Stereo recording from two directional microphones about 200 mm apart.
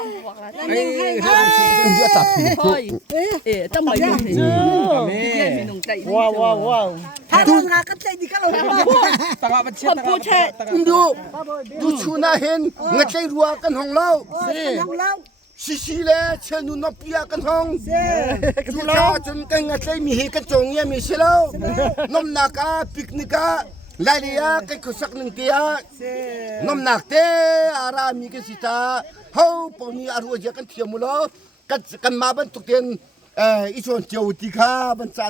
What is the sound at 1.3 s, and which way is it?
Speech, 30° right (ahead or behind).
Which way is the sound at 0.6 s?
45° right (ahead or behind).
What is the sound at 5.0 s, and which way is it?
Speech, 60° right (ahead or behind).